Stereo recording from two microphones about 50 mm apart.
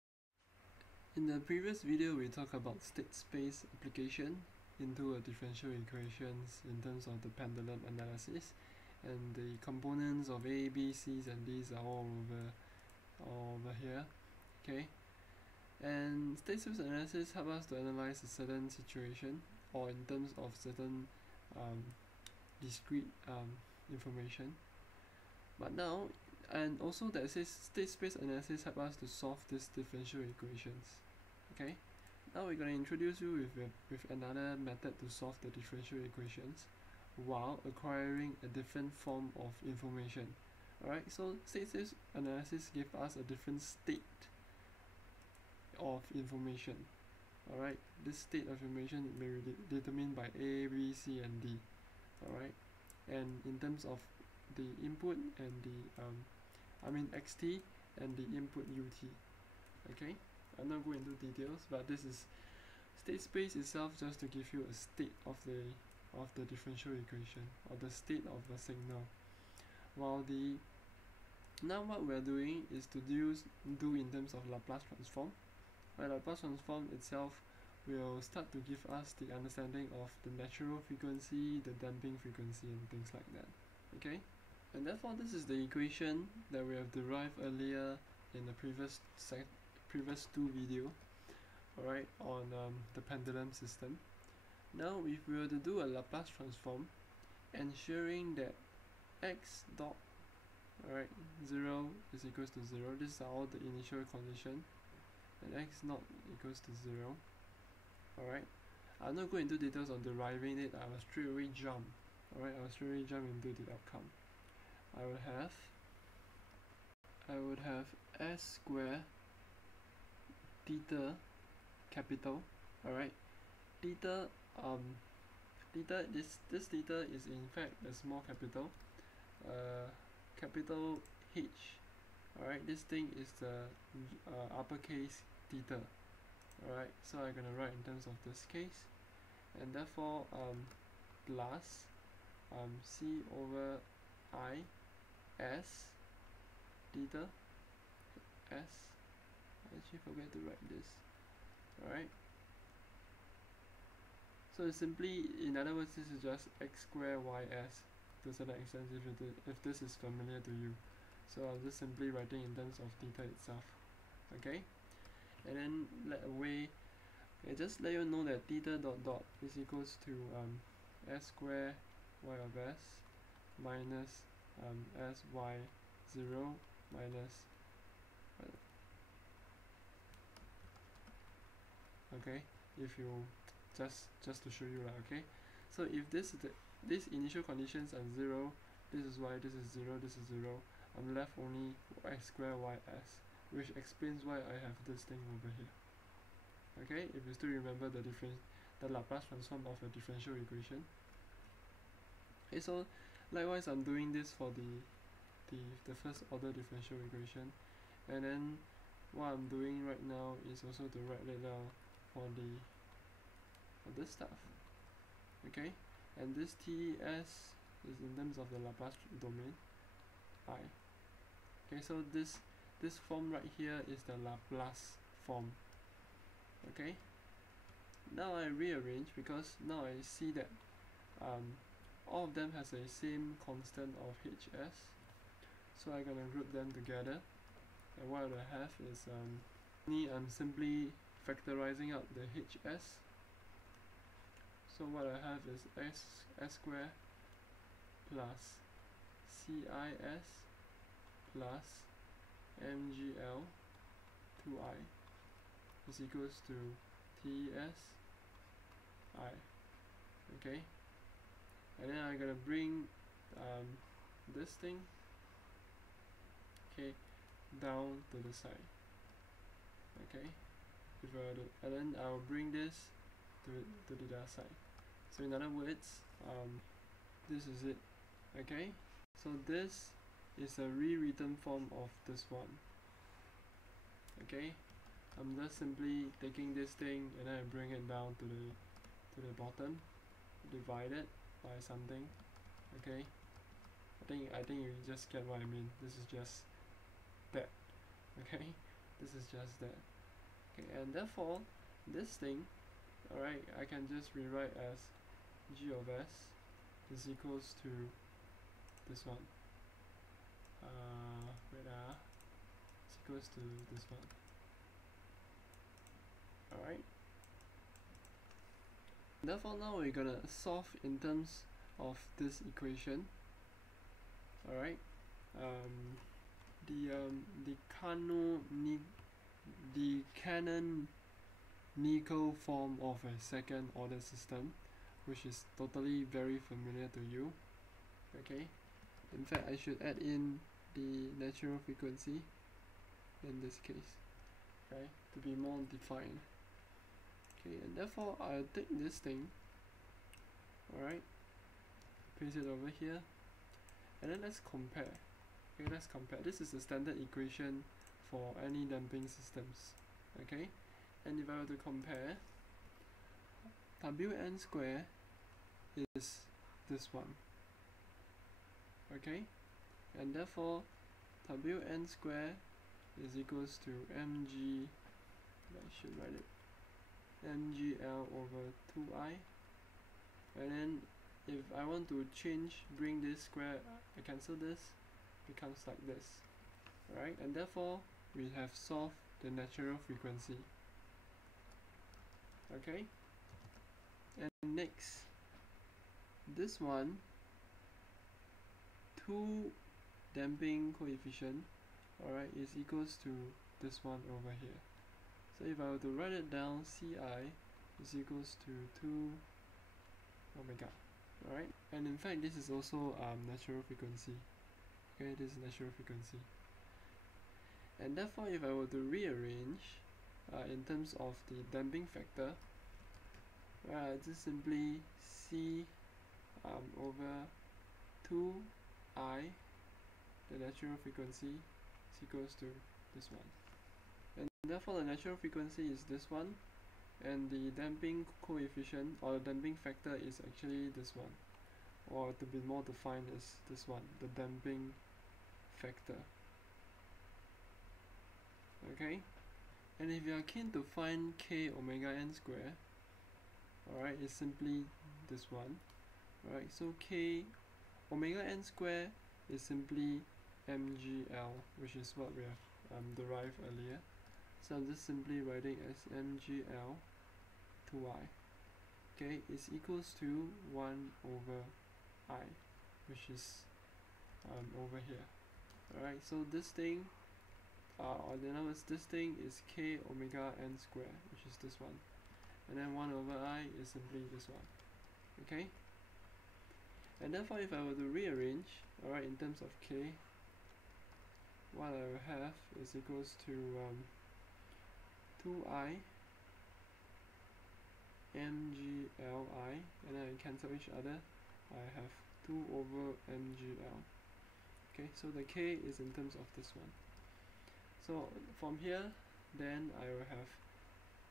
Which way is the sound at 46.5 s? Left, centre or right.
Centre.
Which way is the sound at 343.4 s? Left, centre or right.
Centre.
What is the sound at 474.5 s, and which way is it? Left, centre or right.
Speech, centre.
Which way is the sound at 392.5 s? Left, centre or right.
Centre.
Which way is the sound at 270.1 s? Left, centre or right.
Centre.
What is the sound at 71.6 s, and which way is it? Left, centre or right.
Speech, centre.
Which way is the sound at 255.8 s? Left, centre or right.
Centre.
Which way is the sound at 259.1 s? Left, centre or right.
Centre.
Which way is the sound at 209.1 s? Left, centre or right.
Centre.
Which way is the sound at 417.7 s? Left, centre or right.
Centre.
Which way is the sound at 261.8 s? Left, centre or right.
Centre.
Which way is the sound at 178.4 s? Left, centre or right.
Centre.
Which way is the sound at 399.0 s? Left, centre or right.
Centre.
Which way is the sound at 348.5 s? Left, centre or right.
Centre.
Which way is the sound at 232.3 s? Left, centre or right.
Centre.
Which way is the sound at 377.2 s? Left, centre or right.
Centre.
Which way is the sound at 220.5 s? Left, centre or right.
Centre.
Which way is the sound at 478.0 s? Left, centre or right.
Centre.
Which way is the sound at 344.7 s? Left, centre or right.
Centre.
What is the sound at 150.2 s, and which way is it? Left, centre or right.
Speech, centre.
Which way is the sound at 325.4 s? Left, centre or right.
Centre.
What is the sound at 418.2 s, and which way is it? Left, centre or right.
Speech, centre.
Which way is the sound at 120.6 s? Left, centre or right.
Centre.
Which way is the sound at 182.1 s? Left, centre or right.
Centre.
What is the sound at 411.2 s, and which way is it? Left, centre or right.
Speech, centre.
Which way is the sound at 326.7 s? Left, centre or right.
Centre.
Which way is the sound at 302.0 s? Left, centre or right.
Centre.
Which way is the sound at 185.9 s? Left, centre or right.
Centre.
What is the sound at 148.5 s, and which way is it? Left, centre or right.
Speech, centre.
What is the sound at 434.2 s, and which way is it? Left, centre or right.
Speech, centre.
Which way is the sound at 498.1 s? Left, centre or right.
Centre.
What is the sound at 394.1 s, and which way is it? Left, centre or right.
Speech, centre.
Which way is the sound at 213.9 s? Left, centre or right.
Centre.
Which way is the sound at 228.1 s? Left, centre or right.
Centre.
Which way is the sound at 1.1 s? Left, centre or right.
Centre.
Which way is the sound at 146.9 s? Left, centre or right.
Centre.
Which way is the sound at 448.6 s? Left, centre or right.
Centre.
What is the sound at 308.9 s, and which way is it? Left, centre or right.
Speech, centre.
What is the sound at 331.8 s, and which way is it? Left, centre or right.
Speech, centre.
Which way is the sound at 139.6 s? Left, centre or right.
Centre.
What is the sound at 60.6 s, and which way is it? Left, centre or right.
Speech, centre.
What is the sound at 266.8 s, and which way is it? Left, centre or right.
Speech, centre.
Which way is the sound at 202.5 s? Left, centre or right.
Centre.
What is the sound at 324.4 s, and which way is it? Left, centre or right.
Speech, centre.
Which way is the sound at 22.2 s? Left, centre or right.
Centre.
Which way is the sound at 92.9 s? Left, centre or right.
Centre.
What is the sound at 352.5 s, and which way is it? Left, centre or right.
Speech, centre.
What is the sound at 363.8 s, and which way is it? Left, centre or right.
Speech, centre.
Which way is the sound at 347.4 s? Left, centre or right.
Centre.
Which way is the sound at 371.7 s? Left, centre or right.
Centre.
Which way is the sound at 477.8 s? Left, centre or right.
Centre.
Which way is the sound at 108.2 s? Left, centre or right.
Centre.